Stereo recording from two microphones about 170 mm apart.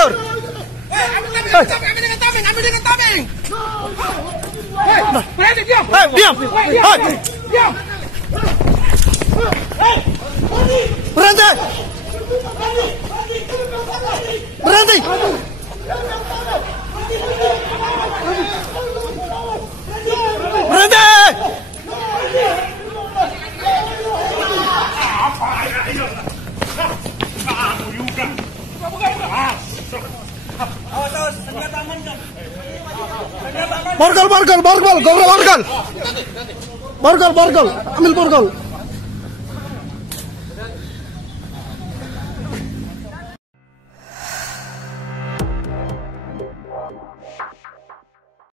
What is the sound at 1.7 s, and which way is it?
Hubbub, 80° left.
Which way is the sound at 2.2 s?
50° left (ahead or behind).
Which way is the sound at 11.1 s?
15° right (ahead or behind).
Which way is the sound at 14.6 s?
15° right (ahead or behind).